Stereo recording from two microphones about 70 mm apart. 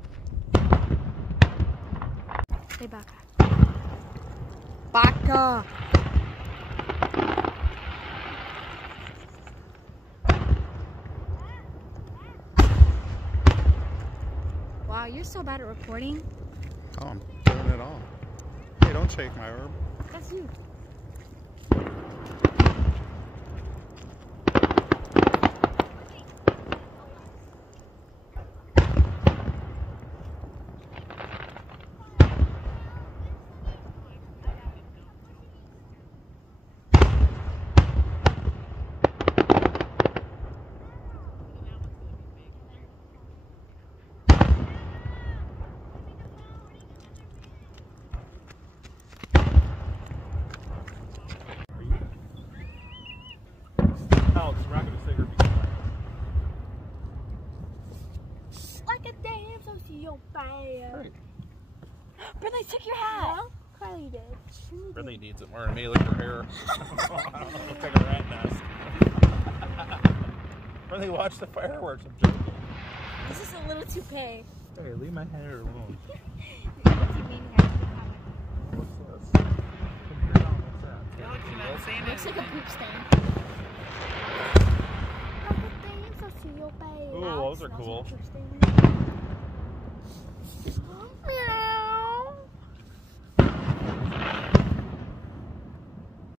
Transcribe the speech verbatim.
Say baka. Baka. Wow, you're so bad at recording. Oh, I'm doing it all. Hey, don't shake my herb. That's you. Like a dance on your band. Right. Bradley took your hat. No, Carly did. She Bradley did. Needs it more than me. Look at her hair. I don't want to take a rat nest. Bradley, watch the fireworks. I'm joking. This is a little toupee. Hey, leave my hair alone. What do you mean hair? What's this? What's that? It looks like a poop stain. Ooh, those are cool. Meow.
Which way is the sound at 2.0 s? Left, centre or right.
Right.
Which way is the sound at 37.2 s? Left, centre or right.
Centre.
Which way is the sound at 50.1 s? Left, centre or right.
Centre.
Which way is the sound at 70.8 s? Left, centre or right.
Right.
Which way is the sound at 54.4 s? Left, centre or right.
Right.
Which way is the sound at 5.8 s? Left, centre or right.
Centre.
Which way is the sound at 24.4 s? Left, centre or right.
Centre.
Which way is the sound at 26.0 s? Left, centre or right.
Left.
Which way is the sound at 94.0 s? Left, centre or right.
Centre.